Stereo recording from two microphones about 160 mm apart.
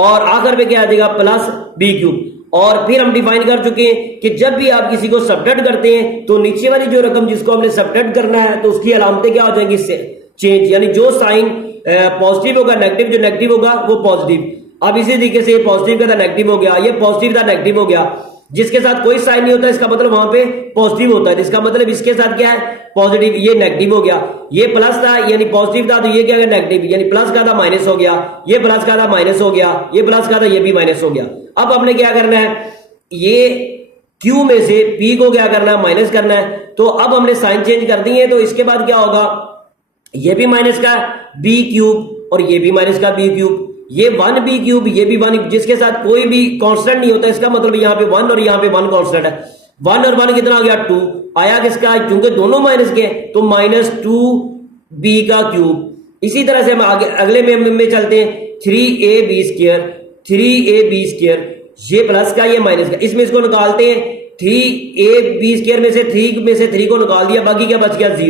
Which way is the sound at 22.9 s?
85° right.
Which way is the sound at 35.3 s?
90° right.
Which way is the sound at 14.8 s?
90° right.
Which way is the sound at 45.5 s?
90° right.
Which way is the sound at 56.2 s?
90° right.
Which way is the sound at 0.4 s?
80° right.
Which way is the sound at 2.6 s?
85° right.